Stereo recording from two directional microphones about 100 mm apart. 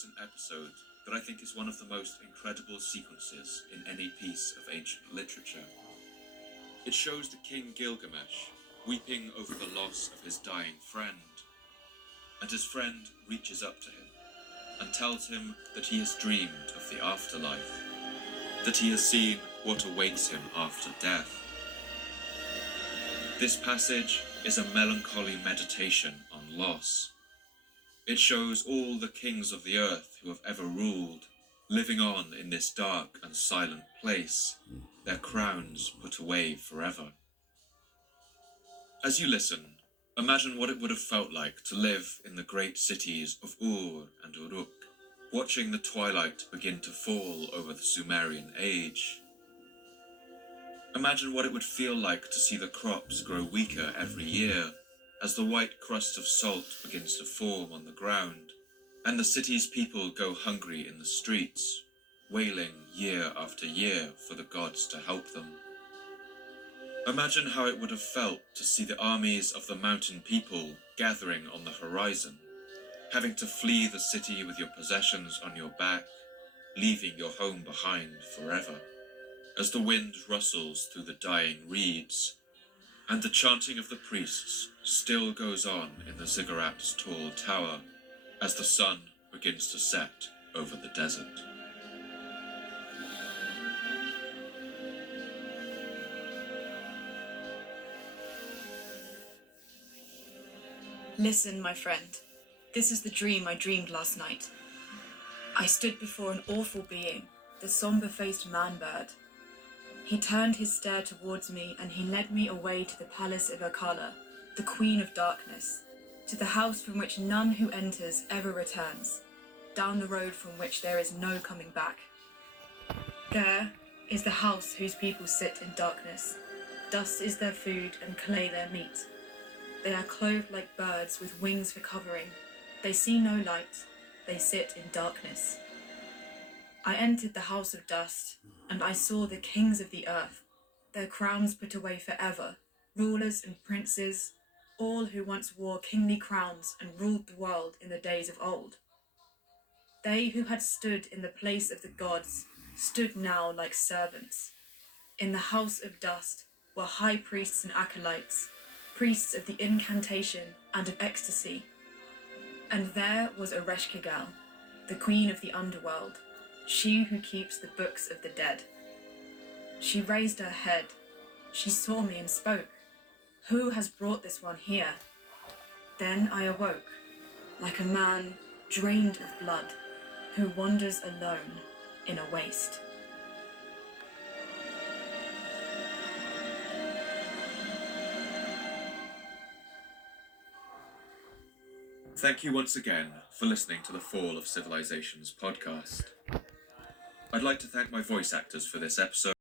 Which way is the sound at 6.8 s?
35° left (ahead or behind).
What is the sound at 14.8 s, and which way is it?
Speech, 35° left (ahead or behind).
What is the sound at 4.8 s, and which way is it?
Speech, 40° left (ahead or behind).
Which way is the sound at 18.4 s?
40° left (ahead or behind).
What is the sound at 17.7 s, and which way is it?
Music, 30° left (ahead or behind).